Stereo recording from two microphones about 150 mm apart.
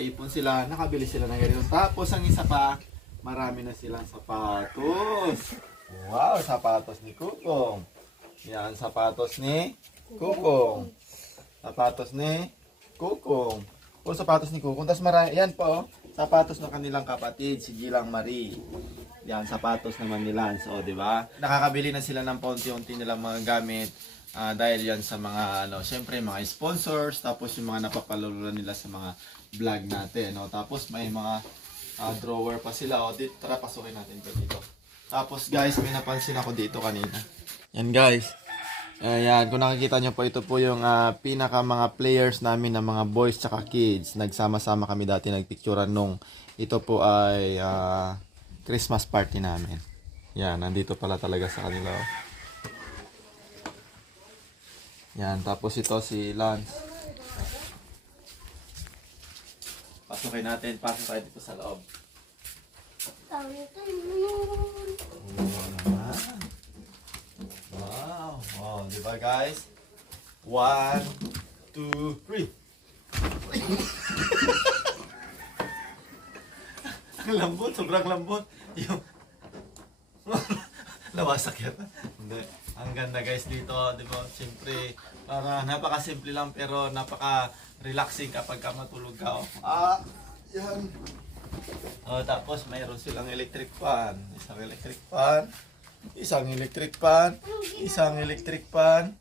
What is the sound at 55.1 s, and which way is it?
Speech, 25° right (ahead or behind).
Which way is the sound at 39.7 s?
30° right (ahead or behind).